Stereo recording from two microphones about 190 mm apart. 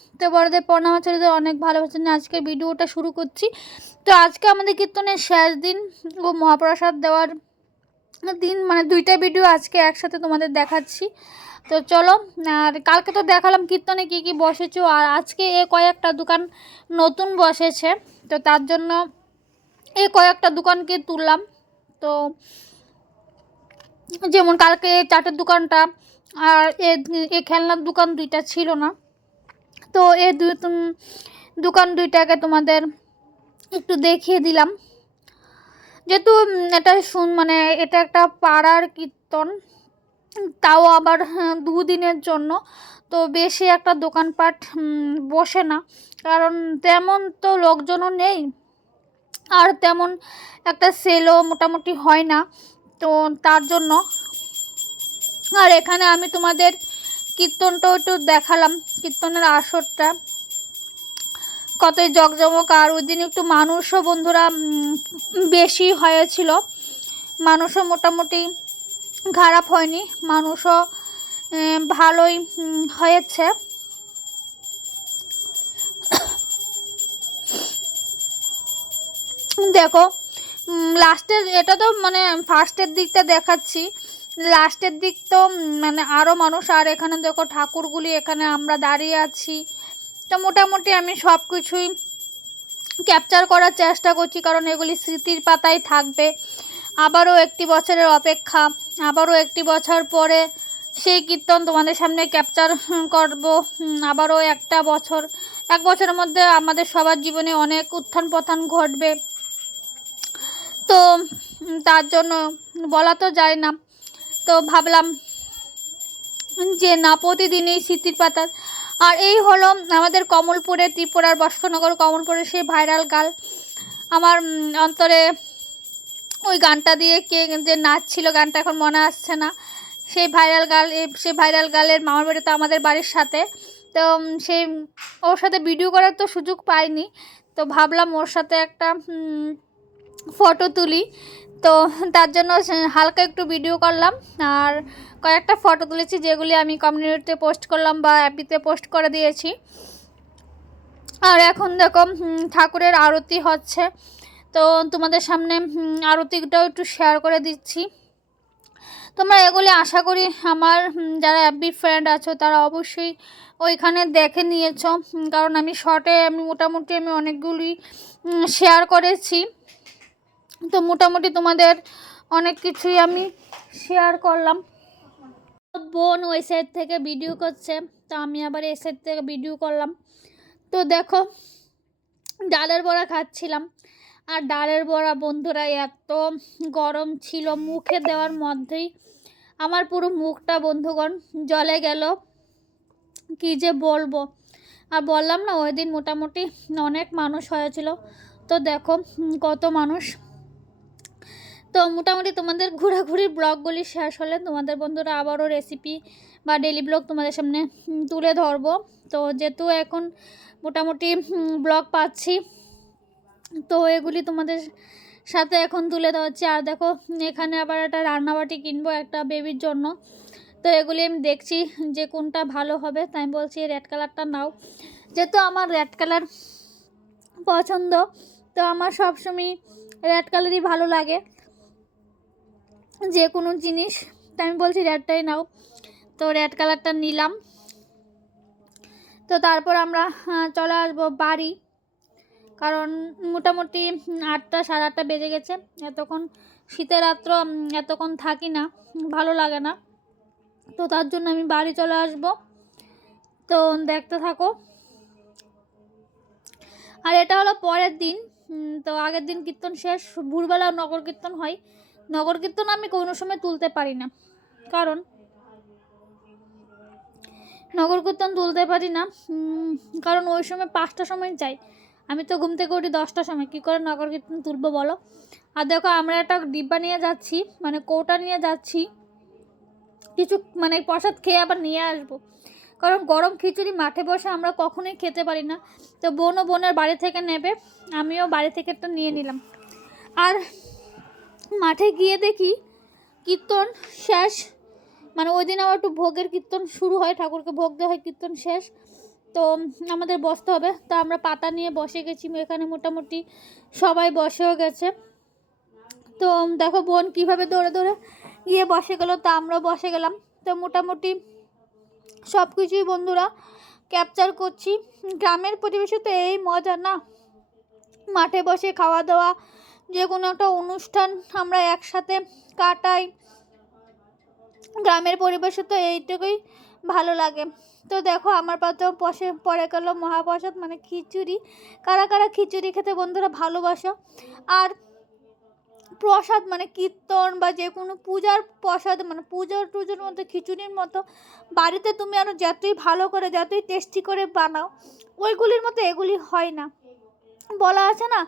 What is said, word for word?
তো বড়দের প্রণাম, ছেলেদের অনেক ভালোবাসা নিয়ে আজকের ভিডিওটা শুরু করছি। তো আজকে আমাদের কীর্তনের শেষ দিন ও মহাপ্রসাদ দেওয়ার দিন, মানে দুইটা ভিডিও আজকে একসাথে তোমাদের দেখাচ্ছি। তো চলো, আর কালকে তো দেখালাম কীর্তনে কী কী বসেছে, আর আজকে এ কয়েকটা দোকান নতুন বসেছে, তো তার জন্য এ কয়েকটা দোকানকে তুললাম। তো যেমন কালকে চাটের দোকানটা আর এ খেলনার দোকান দুইটা ছিল না, তো এই দুই দোকান দুইটাকে তোমাদের একটু দেখিয়ে দিলাম। যেহেতু এটা শুন মানে এটা একটা পাড়ার কীর্তন, তাও আবার দুদিনের জন্য, তো বেশি একটা দোকানপাট বসে না, কারণ তেমন তো লোকজনও নেই আর তেমন একটা সেলও মোটামুটি হয় না, তো তার জন্য। আর এখানে আমি তোমাদের কীর্তনটাও একটু দেখালাম, কীর্তনের আসরটা কতই জকজমক, আর ওই দিন একটু মানুষও বন্ধুরা বেশি হয়েছিল, মানুষও মোটামুটি খারাপ হয়নি, মানুষও ভালোই হয়েছে। দেখো লাস্টের এটা তো মানে ফার্স্টের দিকটা দেখাচ্ছি, লাস্টের দিক তো মানে আরও মানুষ। আর এখানে দেখো ঠাকুরগুলি, এখানে আমরা দাঁড়িয়ে আছি, তো মোটামুটি আমি সব কিছুই ক্যাপচার করার চেষ্টা করছি, কারণ এগুলি স্মৃতির পাতায় থাকবে। আবারও একটি বছরের অপেক্ষা, আবারও একটি বছর পরে সেই কীর্তন তোমাদের সামনে ক্যাপচার করব। আবারও একটা বছর, এক বছরের মধ্যে আমাদের সবার জীবনে অনেক উত্থান পতন ঘটবে, তো তার জন্য বলা তো যায় না। তো ভাবলাম যে না, প্রতিদিনই স্মৃতির পাতা। আর এই হলো আমাদের কমলপুরে, ত্রিপুরার বস্ত্রনগর কমলপুরে সেই ভাইরাল গান। আমার অন্তরে ওই গানটা দিয়ে কে যে নাচছিল, গানটা এখন মনে আসছে না, সেই ভাইরাল গাল, সেই ভাইরাল গালের মামার বাড়ি তো আমাদের বাড়ির সাথে, তো সেই ওর সাথে ভিডিও করার তো সুযোগ পাইনি, তো ভাবলাম ওর সাথে একটা ফটো তুলি, তো তার জন্য হালকা একটু ভিডিও করলাম আর কয়েকটা ফটো তুলেছি, যেগুলি আমি কমিউনিটিতে পোস্ট করলাম বা অ্যাপিতে পোস্ট করে দিয়েছি। আর এখন দেখো ঠাকুরের আরতি হচ্ছে, তো তোমাদের সামনে আরতিটাও একটু শেয়ার করে দিচ্ছি। তোমরা এগুলি আশা করি আমার যারা অ্যাপি ফ্রেন্ড আছো তারা অবশ্যই ওইখানে দেখে নিয়েছ, কারণ আমি শর্টে আমি মোটামুটি আমি অনেকগুলি শেয়ার করেছি, তো মোটামুটি তোমাদের অনেক কিছুই আমি শেয়ার করলাম। বোন ওই সাইড থেকে ভিডিও করছে, তো আমি আবার এই সাইড থেকে ভিডিও করলাম। তো দেখো ডালের বড়া খাচ্ছিলাম। আর ডালের বড়া বন্ধুরা এত গরম ছিল, মুখে দেওয়ার মধ্যেই আমার পুরো মুখটা বন্ধুগণ জ্বলে গেল, কি যে বলবো। আর বললাম না ওই দিন মোটামুটি অনেক মানুষ হয়েছিল, তো দেখো কত মানুষ। তো মোটামুটি তোমাদের ঘোরাঘুরির ব্লগগুলি শেষ হলে তোমাদের বন্ধুরা আবারও রেসিপি বা ডেলি ব্লগ তোমাদের সামনে তুলে ধরবো। তো যেহেতু এখন মোটামুটি ব্লগ পাচ্ছি, তো এগুলি তোমাদের সাথে এখন তুলে ধরছি। আর দেখো এখানে আবার একটা রান্নাবাটি কিনবো একটা বেবির জন্য, তো এগুলি আমি দেখছি যে কোনটা ভালো হবে। তাই আমি বলছি রেড কালারটা নাও, যেহেতু আমার রেড কালার পছন্দ, তো আমার সবসময় রেড কালারই ভালো লাগে যে কোনো জিনিস, তাই আমি বলছি রেডটাই নাও। তো রেড কালারটা নিলাম। তো তারপর আমরা চলে আসবো বাড়ি, কারণ মোটামুটি আটটা সাড়ে আটটা বেজে গেছে। এতক্ষণ শীতের রাত্র এতক্ষণ থাকি না, ভালো লাগে না, তো তার জন্য আমি বাড়ি চলে আসব। তো দেখতে থাকো। আর এটা হলো পরের দিন, তো আগের দিন কীর্তন শেষ, ভোরবেলা নগর কীর্তন হয়। নগর কীর্তন আমি কোনো সময় তুলতে পারি না, কারণ নগর কীর্তন তুলতে পারি না কারণ ওই সময় পাঁচটার সময় যাই, আমি তো ঘুম থেকে উঠি দশটার সময়, কী করে নগর কীর্তন তুলবো বলো। আর দেখো আমরা একটা ডিব্বা নিয়ে যাচ্ছি, মানে কৌটা নিয়ে যাচ্ছি, কিছু মানে প্রসাদ খেয়ে আবার নিয়ে আসবো, কারণ গরম খিচুড়ি মাঠে বসে আমরা কখনোই খেতে পারি না। তো বোনও বোনের বাড়ি থেকে নেবে, আমিও বাড়ি থেকে একটা নিয়ে নিলাম। আর মাঠে গিয়ে দেখি কীর্তন শেষ, মানে ওই দিন আবার একটু ভোগের কীর্তন শুরু হয়, ঠাকুরকে ভোগ দেওয়া হয়, কীর্তন শেষ, তো আমাদের বসতে হবে। তো আমরা পাতা নিয়ে বসে গেছি, এখানে মোটামুটি সবাই বসেও গেছে। তো দেখো বোন কীভাবে দৌড়ে দৌড়ে গিয়ে বসে গেল, তা আমরাও বসে গেলাম। তো মোটামুটি সব কিছুই বন্ধুরা ক্যাপচার করছি। গ্রামের পরিবেশে তো এই মজা না, মাঠে বসে খাওয়া দাওয়া, যে কোনো একটা অনুষ্ঠান আমরা একসাথে কাটাই, গ্রামের পরিবেশে তো এইটুকুই ভালো লাগে। তো দেখো আমার পাতেও বসে পড়ে গেল মহাপ্রসাদ, মানে খিচুড়ি। কারা কারা খিচুড়ি খেতে বন্ধুরা ভালোবাসো। আর প্রসাদ মানে কীর্তন বা যে কোনো পূজার প্রসাদ, মানে পূজার টুজোর মধ্যে খিচুড়ির মতো বাড়িতে তুমি আরও যতই ভালো করে যতই টেস্টি করে বানাও, ওইগুলির মতো এগুলি হয় না। বলা আছে না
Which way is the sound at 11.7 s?
5° right (ahead or behind).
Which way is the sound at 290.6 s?
25° left (ahead or behind).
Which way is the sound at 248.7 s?
10° right (ahead or behind).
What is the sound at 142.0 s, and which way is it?
A woman's voice, centre (ahead or behind).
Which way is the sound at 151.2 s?
5° left (ahead or behind).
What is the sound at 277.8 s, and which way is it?
Speech, 10° right (ahead or behind).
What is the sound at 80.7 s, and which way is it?
Child singing, centre (ahead or behind).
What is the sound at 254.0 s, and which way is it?
Speech, 10° right (ahead or behind).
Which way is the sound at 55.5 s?
5° right (ahead or behind).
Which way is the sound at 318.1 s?
Centre (ahead or behind).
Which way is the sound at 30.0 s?
Centre (ahead or behind).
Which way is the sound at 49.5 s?
Centre (ahead or behind).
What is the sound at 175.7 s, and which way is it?
Speech, 5° left (ahead or behind).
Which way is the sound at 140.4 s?
5° left (ahead or behind).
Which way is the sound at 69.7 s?
Centre (ahead or behind).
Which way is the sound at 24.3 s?
Centre (ahead or behind).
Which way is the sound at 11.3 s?
Centre (ahead or behind).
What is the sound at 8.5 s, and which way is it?
A woman's voice, 5° right (ahead or behind).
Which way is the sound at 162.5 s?
Centre (ahead or behind).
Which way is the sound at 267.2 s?
10° right (ahead or behind).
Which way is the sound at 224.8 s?
20° left (ahead or behind).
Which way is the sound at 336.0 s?
Centre (ahead or behind).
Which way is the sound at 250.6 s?
15° right (ahead or behind).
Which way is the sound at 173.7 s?
25° right (ahead or behind).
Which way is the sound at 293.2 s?
20° right (ahead or behind).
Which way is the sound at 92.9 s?
Centre (ahead or behind).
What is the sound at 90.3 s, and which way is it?
Child singing, centre (ahead or behind).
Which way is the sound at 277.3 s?
15° left (ahead or behind).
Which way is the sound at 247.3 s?
15° right (ahead or behind).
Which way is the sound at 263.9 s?
10° left (ahead or behind).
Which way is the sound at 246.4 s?
10° right (ahead or behind).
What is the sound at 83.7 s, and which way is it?
Speech, 15° left (ahead or behind).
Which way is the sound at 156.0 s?
Centre (ahead or behind).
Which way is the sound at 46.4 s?
5° left (ahead or behind).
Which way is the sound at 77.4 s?
5° left (ahead or behind).